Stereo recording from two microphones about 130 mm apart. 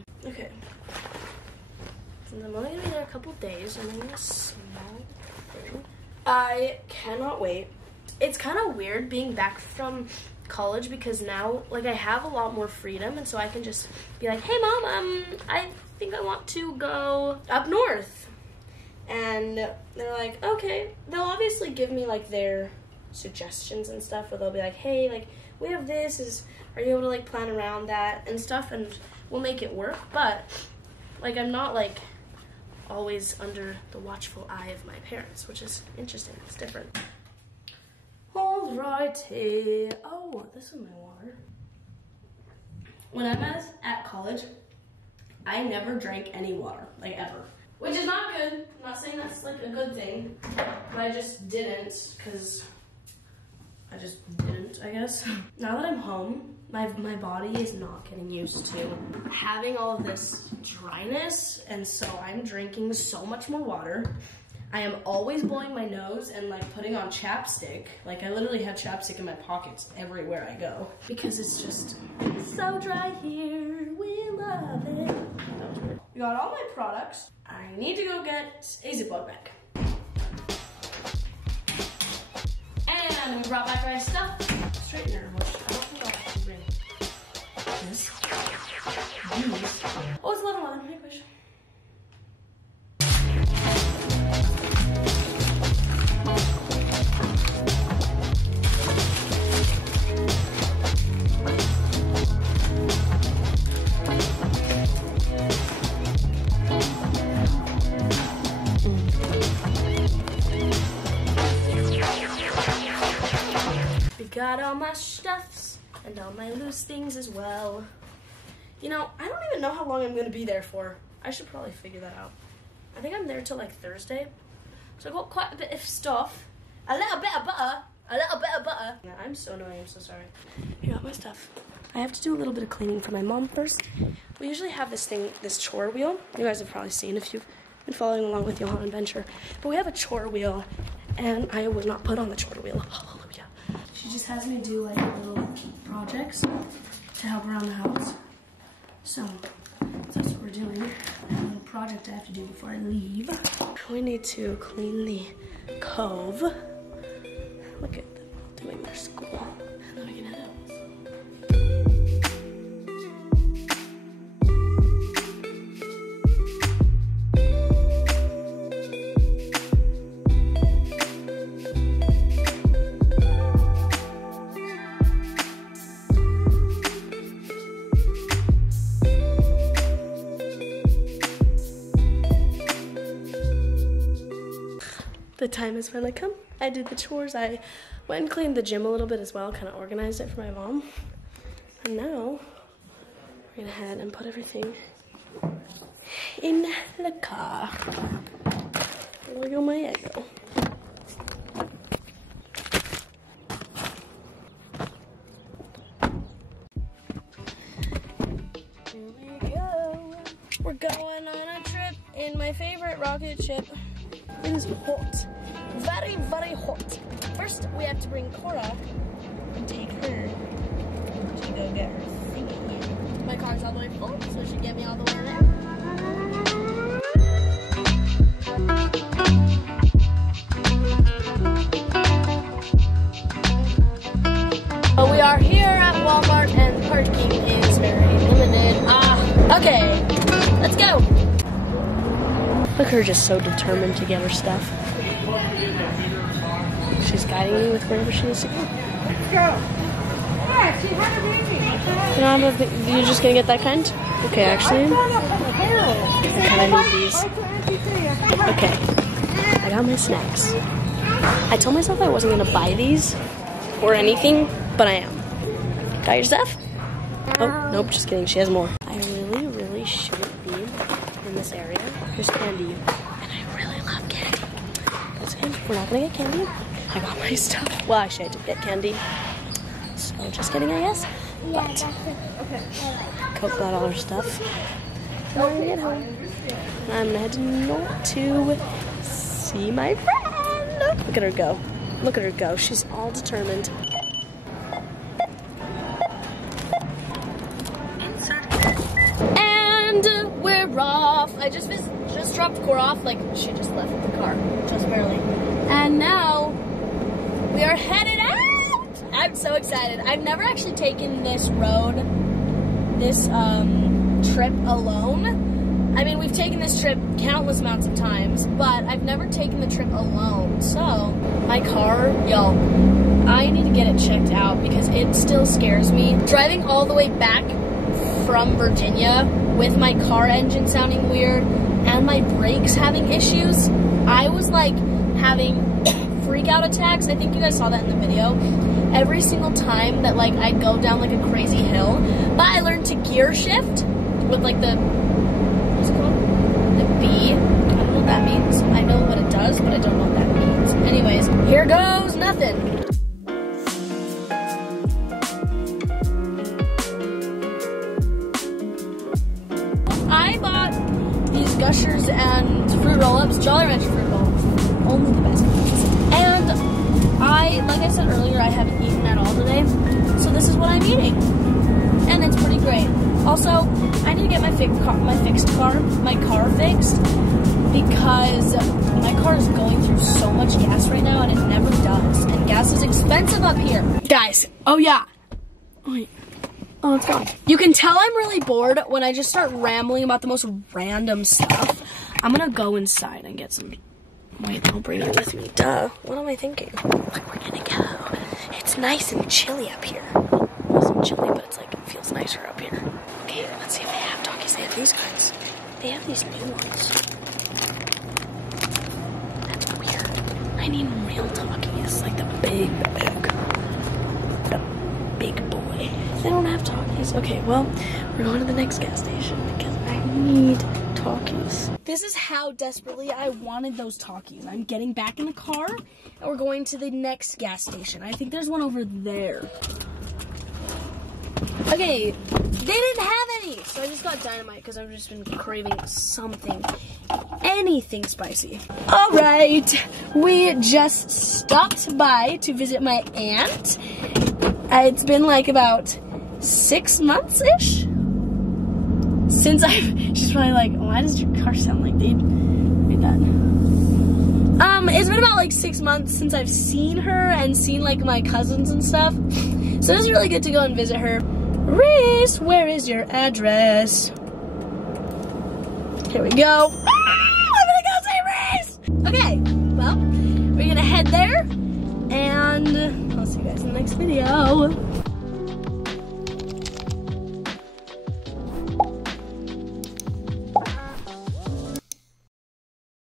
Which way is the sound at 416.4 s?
10° right (ahead or behind).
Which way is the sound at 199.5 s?
10° right (ahead or behind).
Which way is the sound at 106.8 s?
Centre (ahead or behind).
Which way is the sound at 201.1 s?
15° left (ahead or behind).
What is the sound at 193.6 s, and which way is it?
A woman's voice, 10° right (ahead or behind).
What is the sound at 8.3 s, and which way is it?
A woman's voice, 10° left (ahead or behind).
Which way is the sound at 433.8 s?
15° right (ahead or behind).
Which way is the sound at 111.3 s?
Centre (ahead or behind).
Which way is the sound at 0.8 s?
10° right (ahead or behind).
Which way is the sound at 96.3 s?
Centre (ahead or behind).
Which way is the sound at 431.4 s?
15° left (ahead or behind).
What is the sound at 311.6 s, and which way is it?
Speech, 10° left (ahead or behind).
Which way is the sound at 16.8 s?
5° left (ahead or behind).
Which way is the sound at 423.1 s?
15° left (ahead or behind).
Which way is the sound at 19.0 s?
Centre (ahead or behind).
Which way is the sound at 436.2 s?
15° left (ahead or behind).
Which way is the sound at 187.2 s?
5° right (ahead or behind).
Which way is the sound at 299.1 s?
10° left (ahead or behind).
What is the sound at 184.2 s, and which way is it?
Music, 5° right (ahead or behind).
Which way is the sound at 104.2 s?
Centre (ahead or behind).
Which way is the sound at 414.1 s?
15° right (ahead or behind).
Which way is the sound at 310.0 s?
15° left (ahead or behind).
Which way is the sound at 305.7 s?
15° left (ahead or behind).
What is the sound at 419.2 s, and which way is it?
Speech, 10° right (ahead or behind).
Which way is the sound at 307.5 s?
15° left (ahead or behind).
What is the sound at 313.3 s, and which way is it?
Speech, 10° left (ahead or behind).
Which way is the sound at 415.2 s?
Centre (ahead or behind).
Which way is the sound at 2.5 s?
15° right (ahead or behind).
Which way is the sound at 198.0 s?
15° right (ahead or behind).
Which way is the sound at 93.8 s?
Centre (ahead or behind).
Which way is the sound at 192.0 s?
10° right (ahead or behind).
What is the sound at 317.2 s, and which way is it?
Speech, 15° left (ahead or behind).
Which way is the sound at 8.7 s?
10° right (ahead or behind).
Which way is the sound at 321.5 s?
15° left (ahead or behind).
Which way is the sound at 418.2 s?
10° left (ahead or behind).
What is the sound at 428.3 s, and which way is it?
Speech, 15° left (ahead or behind).